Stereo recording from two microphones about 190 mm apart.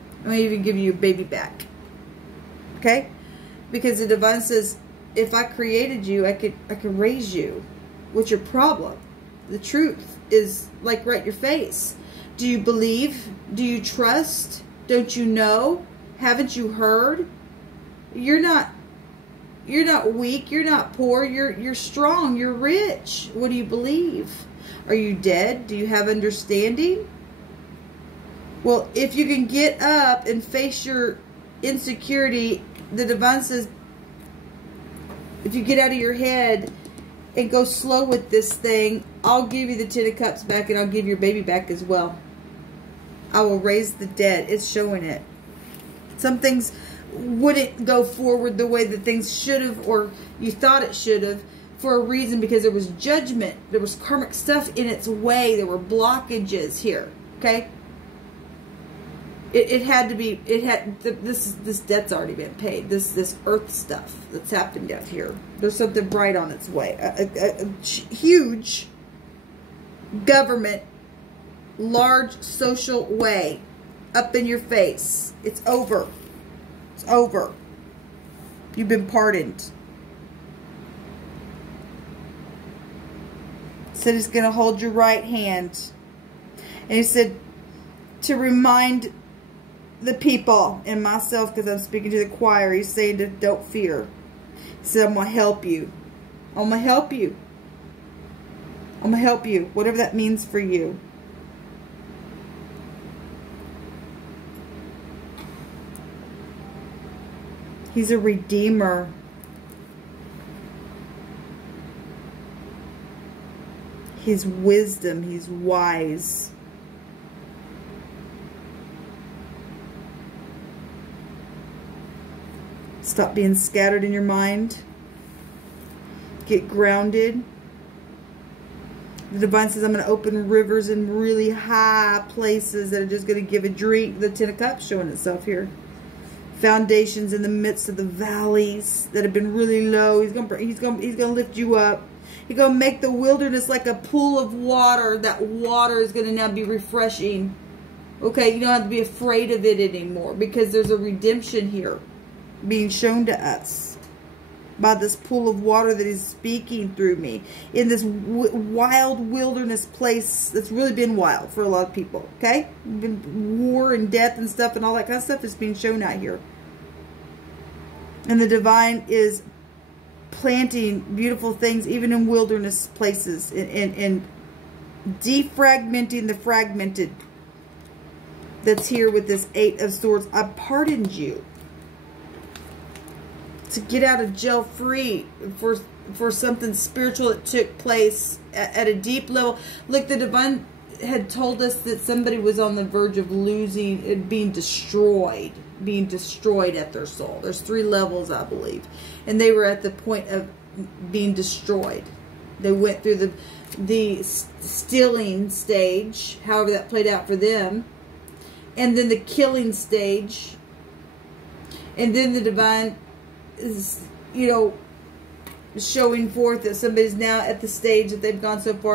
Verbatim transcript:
I might even give you your baby back. Okay? Because the divine says, if I created you, I could I could raise you. What's your problem? The truth is like right in your face. Do you believe? Do you trust? Don't you know? Haven't you heard? You're not you're not weak, you're not poor, you're you're strong, you're rich. What do you believe? Are you dead? Do you have understanding? Well, if you can get up and face your insecurity, the divine says, if you get out of your head and go slow with this thing, I'll give you the Ten of Cups back, and I'll give your baby back as well. I will raise the dead. It's showing it. Some things wouldn't go forward the way that things should have, or you thought it should have, for a reason, because there was judgment. There was karmic stuff in its way. There were blockages here. Okay? It, it had to be, it had, this this debt's already been paid. This this earth stuff that's happened out here. There's something bright on its way. A, a, a huge government, large social way up in your face. It's over. It's over. You've been pardoned. Said he's going to hold your right hand. And he said to remind the people and myself, because I'm speaking to the choir, he's saying to don't fear. He said, I'm going to help you. I'm going to help you. I'm going to help you. Whatever that means for you. He's a redeemer. He's wisdom. He's wise. Stop being scattered in your mind. Get grounded. The divine says, I'm going to open rivers in really high places that are just going to give a drink. The Ten of Cups showing itself here. Foundations in the midst of the valleys that have been really low. He's going to, he's going, he's going to lift you up. He's going to make the wilderness like a pool of water. That water is going to now be refreshing. Okay, you don't have to be afraid of it anymore, because there's a redemption here being shown to us by this pool of water that is speaking through me in this w wild wilderness place that's really been wild for a lot of people. Okay, been war and death and stuff and all that kind of stuff is being shown out here, and the divine is planting beautiful things even in wilderness places, and, and, and defragmenting the fragmented that's here with this Eight of Swords. I pardoned you to get out of jail free for for something spiritual that took place at, at a deep level. Look, the divine had told us that somebody was on the verge of losing, it being destroyed, being destroyed at their soul. There's three levels, I believe, and they were at the point of being destroyed. They went through the the stealing stage, however that played out for them, and then the killing stage, and then the divine is, you know, showing forth that somebody's now at the stage that they've gone so far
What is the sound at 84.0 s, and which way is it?
A woman's voice, 90° left.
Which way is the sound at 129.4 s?
85° left.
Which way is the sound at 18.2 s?
40° left (ahead or behind).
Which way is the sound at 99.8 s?
85° left.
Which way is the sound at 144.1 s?
65° left (ahead or behind).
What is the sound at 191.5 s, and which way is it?
Speech, 35° right (ahead or behind).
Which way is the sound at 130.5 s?
45° left (ahead or behind).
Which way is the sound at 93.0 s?
90° left.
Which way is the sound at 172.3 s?
45° left (ahead or behind).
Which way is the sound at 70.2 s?
45° left (ahead or behind).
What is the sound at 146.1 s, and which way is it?
Speech, 70° left (ahead or behind).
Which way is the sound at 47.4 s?
45° left (ahead or behind).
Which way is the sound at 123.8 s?
45° left (ahead or behind).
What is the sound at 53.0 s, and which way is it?
Speech, 40° left (ahead or behind).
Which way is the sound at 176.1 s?
45° left (ahead or behind).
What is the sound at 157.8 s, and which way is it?
Speech, 45° left (ahead or behind).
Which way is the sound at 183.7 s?
45° left (ahead or behind).